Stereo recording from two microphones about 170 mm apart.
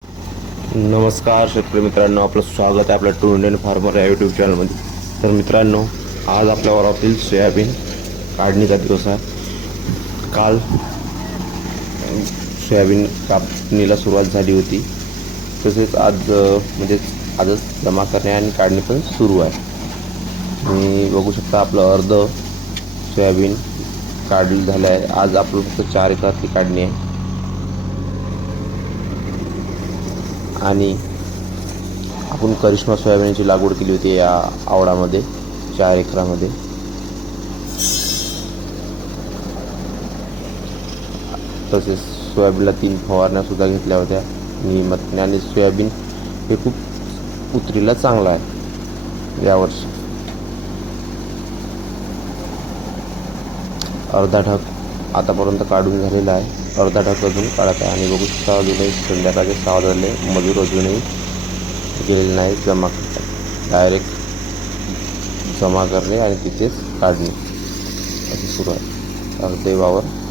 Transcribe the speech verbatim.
नमस्कार शेतकरी मित्रांनो, आपलं स्वागत आहे आपल्या टू इंडियन फार्मर या यूट्यूब चॅनलमध्ये. तर मित्रांनो, आज आपल्या वावरातील सोयाबीन काढणीचा दिवस आहे. काल सोयाबीन कापणीला सुरुवात झाली होती, तसेच आज म्हणजे आजच जमा करणे आणि काढणी पण सुरू आहे. तुम्ही बघू शकता आपलं अर्ध सोयाबीन काढलं झालं आहे. आज आपलं फक्त चार एकरातली काढणी आहे आणि आपण करिश्मा सोयाबीनची लागवड केली होती या आवडामध्ये चार एकरामध्ये. तसेच सोयाबीनला तीन फवारण्या सुद्धा घेतल्या होत्या नियमितपणे आणि सोयाबीन हे खूप उतरीला चांगला आहे यावर्षी. अर्धा ढग आतापर्यंत काढून झालेला आहे, अर्धा ढग अजून काढत आहे. आणि बघू शकता अजूनही संध्याकाळचे सहा झाले, मजूर अजूनही गेलेले नाही जमा करतात. डायरेक्ट जमा करणे आणि तिथेच काढणे असे सुरू आहे. अर्धे वावर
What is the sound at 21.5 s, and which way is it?
Speech, 35° right (ahead or behind).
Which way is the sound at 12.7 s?
55° right (ahead or behind).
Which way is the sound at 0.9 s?
50° right (ahead or behind).